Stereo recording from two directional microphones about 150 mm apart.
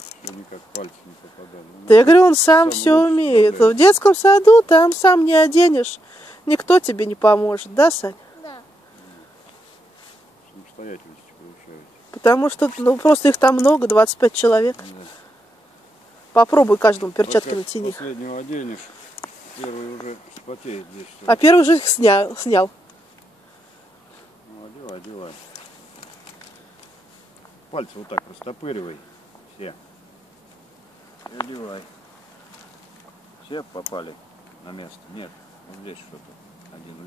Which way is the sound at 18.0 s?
55° left (ahead or behind).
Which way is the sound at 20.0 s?
45° left (ahead or behind).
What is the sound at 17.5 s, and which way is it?
Speech, 40° left (ahead or behind).